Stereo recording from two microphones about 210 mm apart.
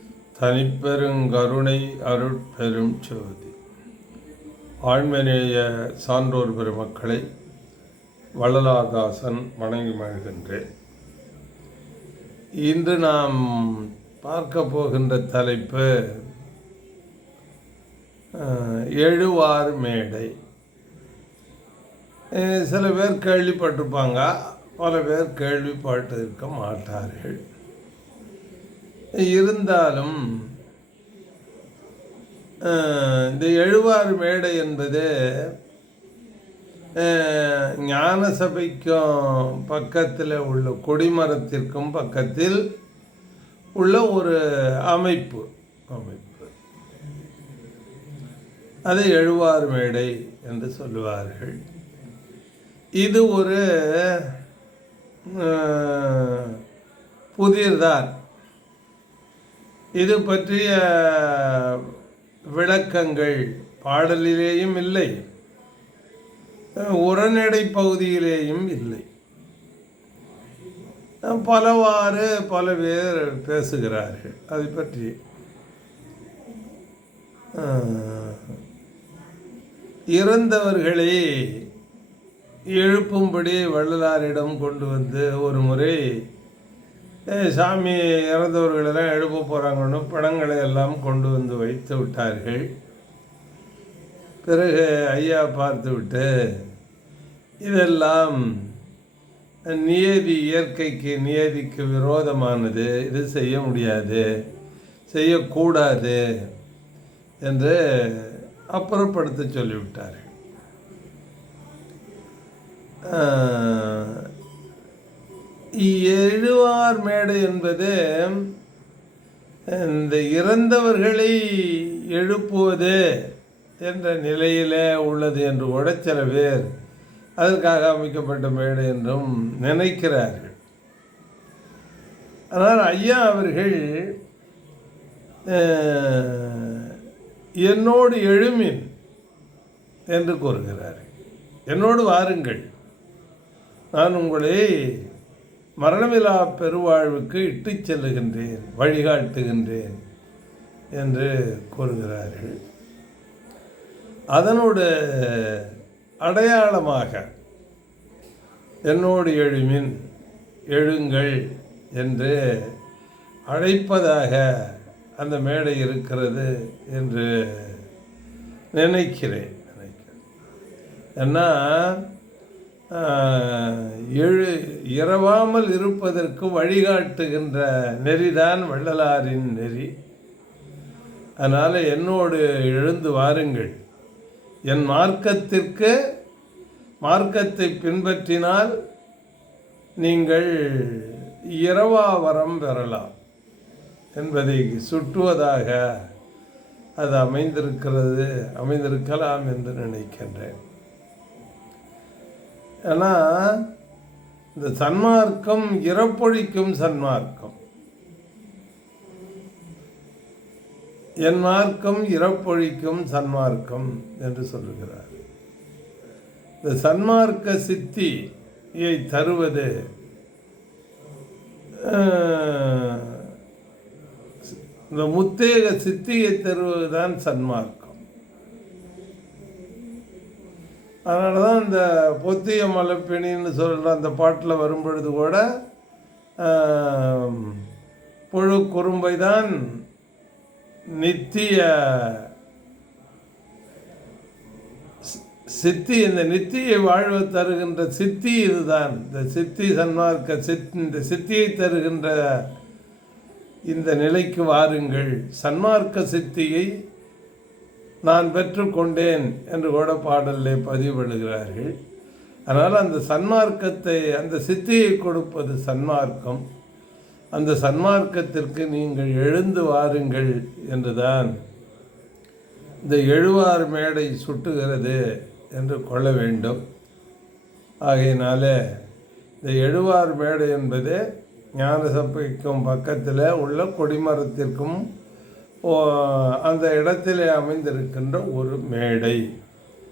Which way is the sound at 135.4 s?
5° right (ahead or behind).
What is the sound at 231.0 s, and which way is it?
A man's voice, 10° right (ahead or behind).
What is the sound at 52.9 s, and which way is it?
A man's voice, 5° right (ahead or behind).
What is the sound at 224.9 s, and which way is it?
A man's voice, 5° right (ahead or behind).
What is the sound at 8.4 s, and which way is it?
Speech, 5° right (ahead or behind).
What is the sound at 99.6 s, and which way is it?
Speech, 5° right (ahead or behind).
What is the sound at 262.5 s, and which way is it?
A man's voice, 5° right (ahead or behind).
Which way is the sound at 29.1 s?
5° right (ahead or behind).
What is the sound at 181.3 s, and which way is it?
A man's voice, 5° right (ahead or behind).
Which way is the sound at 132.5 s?
5° right (ahead or behind).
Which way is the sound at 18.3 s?
5° right (ahead or behind).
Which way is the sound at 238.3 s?
5° right (ahead or behind).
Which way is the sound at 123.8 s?
5° right (ahead or behind).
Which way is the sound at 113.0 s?
5° right (ahead or behind).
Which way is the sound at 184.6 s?
5° right (ahead or behind).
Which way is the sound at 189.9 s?
5° right (ahead or behind).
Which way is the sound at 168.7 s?
5° right (ahead or behind).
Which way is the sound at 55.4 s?
5° right (ahead or behind).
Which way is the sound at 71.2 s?
5° right (ahead or behind).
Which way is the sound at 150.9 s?
5° right (ahead or behind).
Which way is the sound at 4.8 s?
5° right (ahead or behind).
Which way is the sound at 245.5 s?
5° right (ahead or behind).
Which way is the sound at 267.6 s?
5° right (ahead or behind).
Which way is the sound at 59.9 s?
5° right (ahead or behind).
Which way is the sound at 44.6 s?
5° right (ahead or behind).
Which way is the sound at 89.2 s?
5° right (ahead or behind).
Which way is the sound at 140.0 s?
10° right (ahead or behind).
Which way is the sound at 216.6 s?
5° right (ahead or behind).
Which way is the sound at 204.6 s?
5° right (ahead or behind).